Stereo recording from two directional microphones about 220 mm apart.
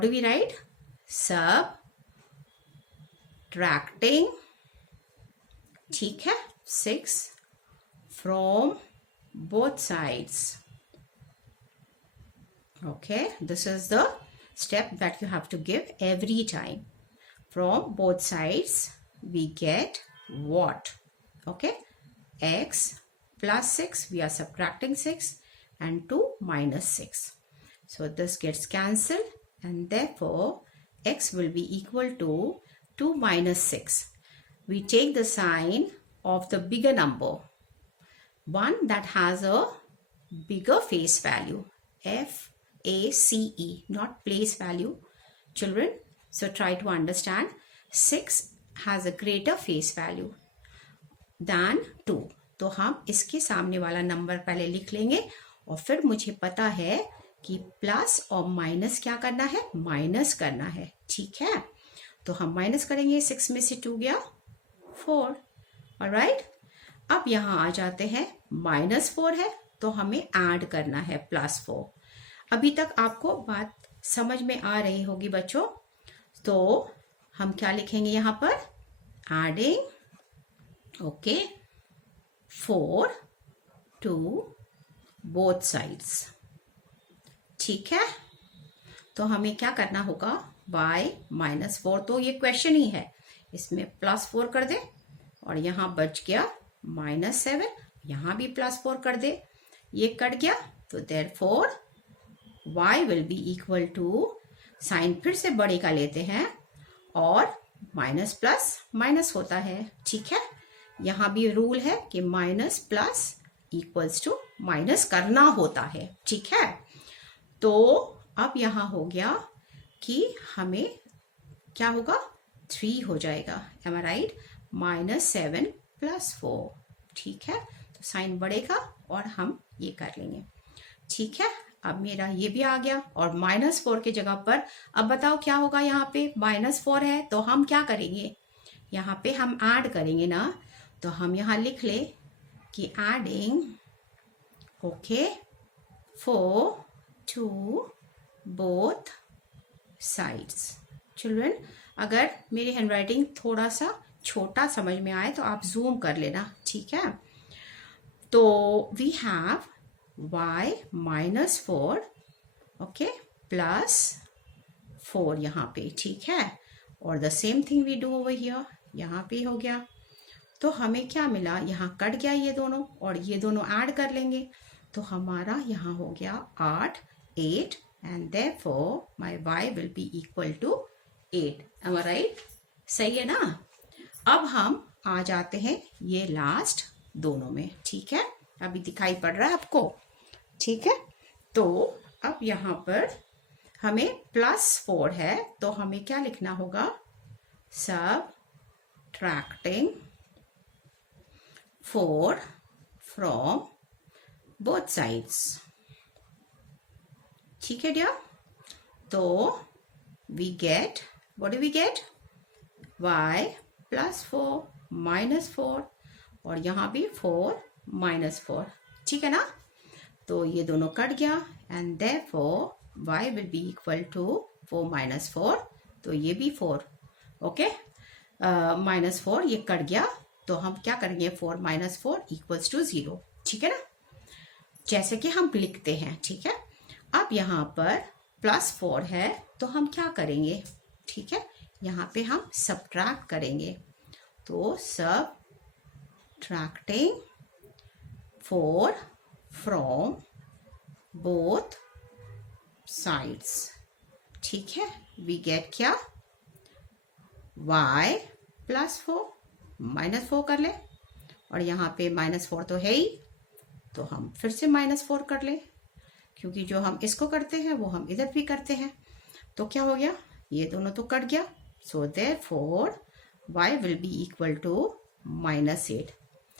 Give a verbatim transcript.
do we write? Subtracting, ठीक है, six from both sides. Okay, this is the step that you have to give every time. From both sides we get what? Okay, x plus six, we are subtracting six, and two minus six. So this gets cancelled, and therefore x will be equal to two minus six. We take the sign of the bigger number, one that has a bigger face value, F A C E, not place value, children. So try to understand, six has a greater face value than two. तो हम इसके सामने वाला number पहले लिख लेंगे, और फिर मुझे पता है कि प्लस और माइनस क्या करना है, माइनस करना है, ठीक है. तो हम माइनस करेंगे, सिक्स में से टू गया फोर. ऑलराइट, अब यहाँ आ जाते हैं, माइनस फोर है तो हमें ऐड करना है प्लस फोर. अभी तक आपको बात समझ में आ रही होगी बच्चों. तो हम क्या लिखेंगे यहाँ पर, adding, okay, four to both sides, ठीक है. तो हमें क्या करना होगा, बाय माइनस फोर, तो ये क्वेश्चन ही है, इसमें प्लस फोर कर दे, और यहाँ बच गया माइनस सेवन, यहाँ भी प्लस फोर कर दे, ये कट गया. तो therefore y will be equal to, sign फिर से बड़े का लेते हैं, और माइनस प्लस माइनस होता है, ठीक है. यहाँ भी रूल है कि minus plus equals to minus करना होता है, ठीक है. तो अब यहाँ हो गया कि हमें क्या होगा, थ्री हो जाएगा, एम आई right, minus seven plus four, ठीक है. तो साइन बढ़ेगा और हम ये कर लेंगे, ठीक है. अब मेरा ये भी आ गया, और माइनस फोर के जगह पर अब बताओ क्या होगा, यहाँ पे माइनस फोर है तो हम क्या करेंगे, यहाँ पे हम ऐड करेंगे ना. तो हम यहाँ लिख ले कि adding, okay, four to both sides. Children, अगर मेरी हैंडराइटिंग थोड़ा सा छोटा समझ में आए तो आप जूम कर लेना, ठीक है. तो we have y minus four, okay, plus four यहाँ पे, ठीक है. और the same thing we do over here, यहाँ पे हो गया. तो हमें क्या मिला, यहाँ कट गया ये दोनों, और ये दोनों ऐड कर लेंगे, तो हमारा यहाँ हो गया आठ, eight, and therefore my y will be equal to eight. M I right, सही है ना. अब हम आ जाते हैं ये लास्ट दोनों में, ठीक है. अभी दिखाई पड़ रहा है आपको, ठीक है. तो अब यहाँ पर हमें प्लस फोर है, तो हमें क्या लिखना होगा, subtracting four from both sides, ठीक है डियर. तो we get, what do we get, y plus four minus four, और यहाँ भी फोर माइनस फोर, ठीक है ना. तो ये दोनों कट गया, and therefore y will be equal to four minus four, तो ये भी फोर, ओके, माइनस फोर, ये कट गया, तो हम क्या करेंगे, four minus four equals to zero, ठीक है ना, जैसे कि हम लिखते हैं, ठीक है. अब यहाँ पर प्लस फोर है तो हम क्या करेंगे, ठीक है, यहाँ पे हम सबट्रैक्ट करेंगे. तो subtracting four from both sides, ठीक है. वी गेट क्या, y plus four minus four कर ले, और यहाँ पे माइनस फोर तो है ही, तो हम फिर से माइनस फोर कर ले, क्योंकि जो हम इसको करते हैं वो हम इधर भी करते हैं. तो क्या हो गया, ये दोनों तो कट गया, so therefore y will be equal to minus eight.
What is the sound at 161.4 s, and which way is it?
Speech, 55° left (ahead or behind).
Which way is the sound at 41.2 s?
50° left (ahead or behind).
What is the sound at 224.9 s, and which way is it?
Speech, 55° left (ahead or behind).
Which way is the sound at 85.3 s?
55° left (ahead or behind).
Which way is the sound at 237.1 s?
55° left (ahead or behind).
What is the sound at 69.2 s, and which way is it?
Speech, 55° left (ahead or behind).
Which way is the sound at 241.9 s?
50° left (ahead or behind).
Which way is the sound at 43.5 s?
50° left (ahead or behind).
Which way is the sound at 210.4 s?
50° left (ahead or behind).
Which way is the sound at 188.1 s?
55° left (ahead or behind).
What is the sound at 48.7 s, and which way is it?
A woman's voice, 50° left (ahead or behind).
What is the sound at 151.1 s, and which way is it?
Speech, 50° left (ahead or behind).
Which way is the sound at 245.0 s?
55° left (ahead or behind).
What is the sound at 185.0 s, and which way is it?
Speech, 55° left (ahead or behind).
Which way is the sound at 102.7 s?
50° left (ahead or behind).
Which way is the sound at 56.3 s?
50° left (ahead or behind).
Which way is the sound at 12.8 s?
50° left (ahead or behind).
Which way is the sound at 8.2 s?
50° left (ahead or behind).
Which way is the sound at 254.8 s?
55° left (ahead or behind).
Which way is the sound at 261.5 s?
55° left (ahead or behind).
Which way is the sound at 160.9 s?
55° left (ahead or behind).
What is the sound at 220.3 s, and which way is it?
Speech, 55° left (ahead or behind).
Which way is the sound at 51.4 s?
50° left (ahead or behind).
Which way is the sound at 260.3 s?
50° left (ahead or behind).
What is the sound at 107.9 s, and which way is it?
Speech, 50° left (ahead or behind).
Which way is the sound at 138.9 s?
50° left (ahead or behind).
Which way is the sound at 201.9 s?
50° left (ahead or behind).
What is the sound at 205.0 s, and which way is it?
Speech, 50° left (ahead or behind).